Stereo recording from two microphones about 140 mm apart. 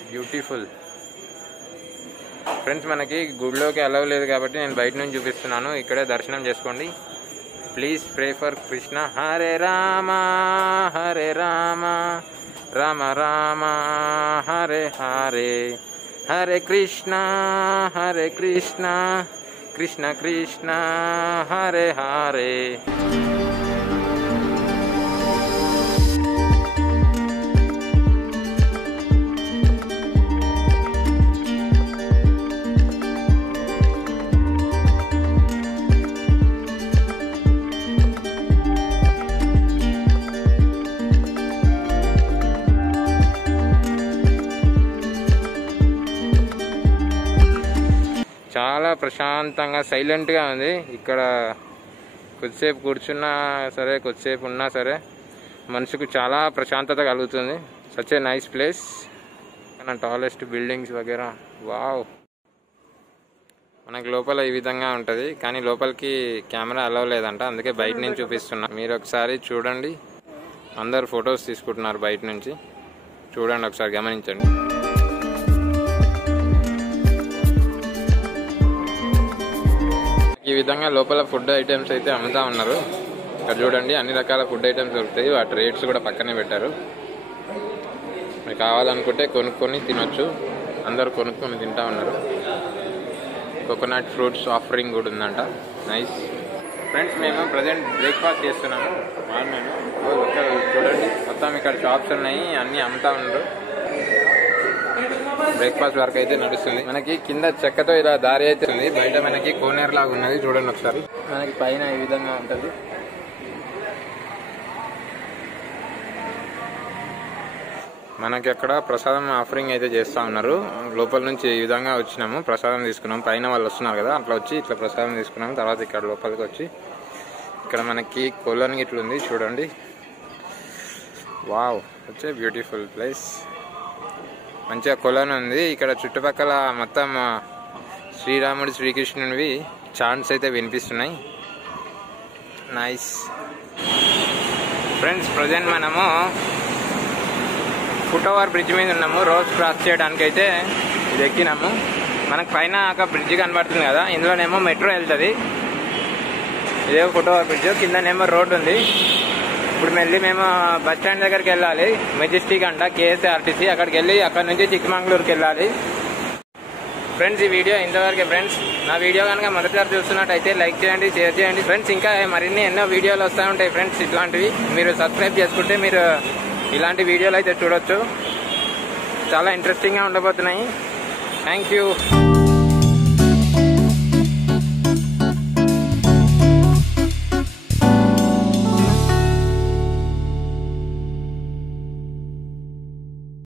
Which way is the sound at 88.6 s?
10° left (ahead or behind).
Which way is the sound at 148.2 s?
Centre (ahead or behind).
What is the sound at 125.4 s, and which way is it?
A man's voice, 10° left (ahead or behind).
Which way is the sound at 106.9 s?
15° left (ahead or behind).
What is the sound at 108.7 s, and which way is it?
A man's voice, 55° right (ahead or behind).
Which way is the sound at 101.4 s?
15° right (ahead or behind).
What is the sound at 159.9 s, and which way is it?
Speech, 15° left (ahead or behind).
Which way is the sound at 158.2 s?
Centre (ahead or behind).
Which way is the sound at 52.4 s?
10° left (ahead or behind).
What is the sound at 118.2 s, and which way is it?
A man's voice, centre (ahead or behind).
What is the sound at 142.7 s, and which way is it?
Speech, centre (ahead or behind).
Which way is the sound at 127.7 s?
10° left (ahead or behind).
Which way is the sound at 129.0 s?
10° left (ahead or behind).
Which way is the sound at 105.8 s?
10° right (ahead or behind).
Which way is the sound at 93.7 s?
10° left (ahead or behind).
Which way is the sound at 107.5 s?
10° left (ahead or behind).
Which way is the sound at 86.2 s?
10° left (ahead or behind).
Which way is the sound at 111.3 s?
20° right (ahead or behind).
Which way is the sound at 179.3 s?
5° left (ahead or behind).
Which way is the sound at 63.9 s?
Centre (ahead or behind).